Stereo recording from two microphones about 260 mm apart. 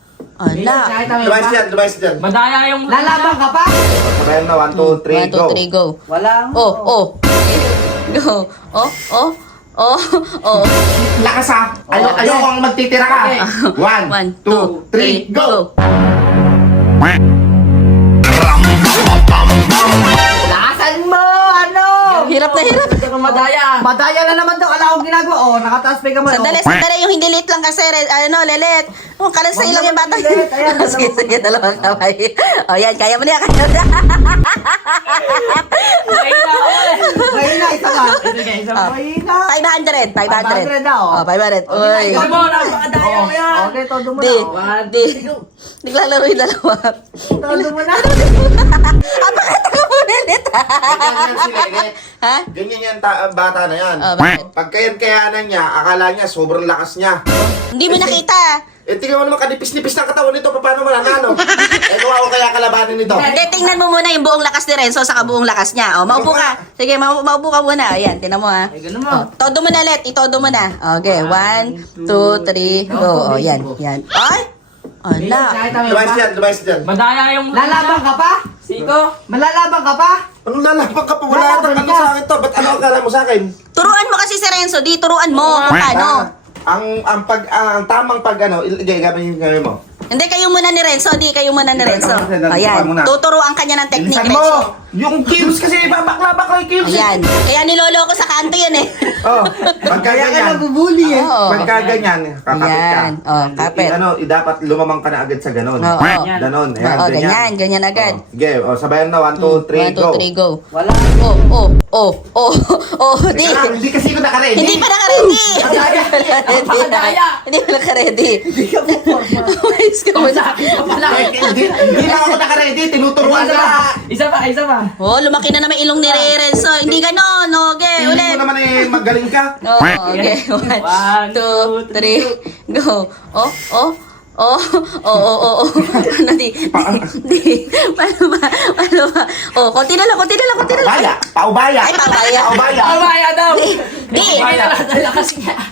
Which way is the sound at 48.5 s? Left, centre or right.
Centre.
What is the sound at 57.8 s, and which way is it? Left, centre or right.
Speech, centre.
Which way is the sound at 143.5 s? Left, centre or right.
Centre.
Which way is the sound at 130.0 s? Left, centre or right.
Centre.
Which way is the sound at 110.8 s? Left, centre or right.
Centre.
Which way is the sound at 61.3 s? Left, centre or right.
Centre.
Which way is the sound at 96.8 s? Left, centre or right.
Centre.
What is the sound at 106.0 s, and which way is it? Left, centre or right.
Speech, centre.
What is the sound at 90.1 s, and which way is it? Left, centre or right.
Speech, centre.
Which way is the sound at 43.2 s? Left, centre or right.
Centre.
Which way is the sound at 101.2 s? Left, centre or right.
Centre.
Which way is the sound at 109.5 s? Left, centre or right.
Centre.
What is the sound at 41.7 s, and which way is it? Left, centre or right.
Speech, centre.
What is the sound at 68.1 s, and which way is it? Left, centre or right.
A woman's voice, centre.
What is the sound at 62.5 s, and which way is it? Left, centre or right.
Speech, centre.